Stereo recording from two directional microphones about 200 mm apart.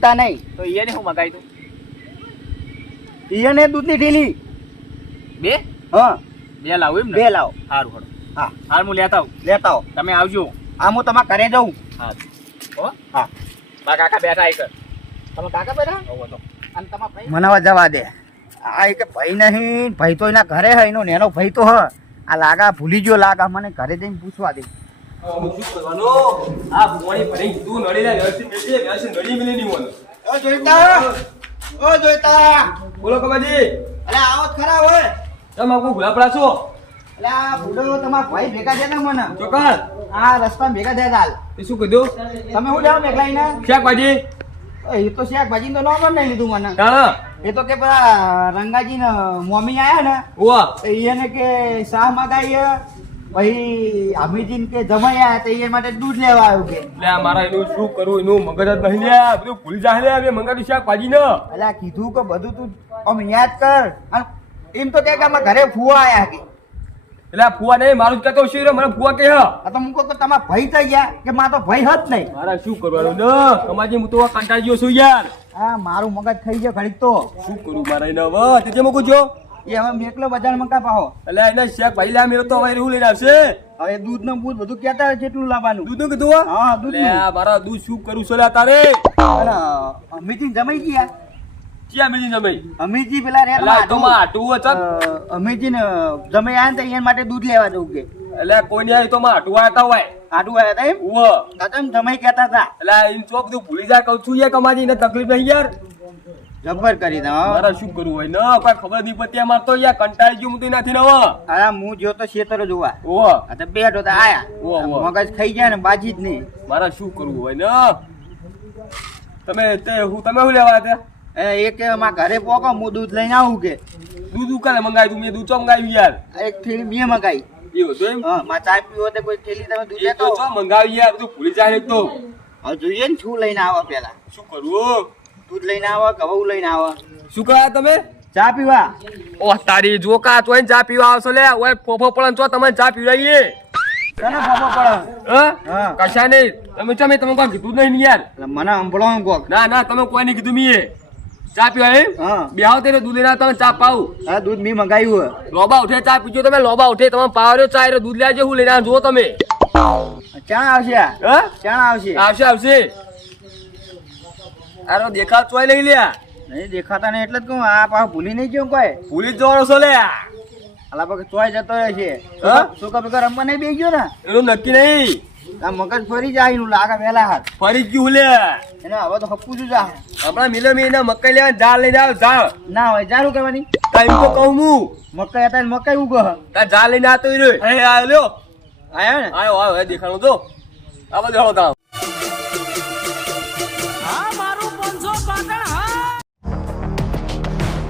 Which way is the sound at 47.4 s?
25° left (ahead or behind).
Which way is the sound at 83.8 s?
5° left (ahead or behind).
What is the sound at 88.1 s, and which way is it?
A man's voice, 20° left (ahead or behind).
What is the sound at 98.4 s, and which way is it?
Speech, 15° left (ahead or behind).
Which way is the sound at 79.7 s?
10° left (ahead or behind).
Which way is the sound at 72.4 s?
15° right (ahead or behind).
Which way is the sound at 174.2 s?
20° left (ahead or behind).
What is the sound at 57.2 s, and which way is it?
A man's voice, 5° right (ahead or behind).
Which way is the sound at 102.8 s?
20° left (ahead or behind).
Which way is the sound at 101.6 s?
5° left (ahead or behind).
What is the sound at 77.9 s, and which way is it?
A man's voice, 15° left (ahead or behind).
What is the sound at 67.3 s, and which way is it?
A man's voice, 10° right (ahead or behind).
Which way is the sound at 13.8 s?
20° left (ahead or behind).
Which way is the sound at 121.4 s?
Centre (ahead or behind).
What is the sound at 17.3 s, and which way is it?
A man's voice, 20° left (ahead or behind).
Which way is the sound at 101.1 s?
20° left (ahead or behind).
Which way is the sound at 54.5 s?
25° left (ahead or behind).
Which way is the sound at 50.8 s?
20° left (ahead or behind).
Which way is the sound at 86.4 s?
10° left (ahead or behind).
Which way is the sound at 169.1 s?
15° left (ahead or behind).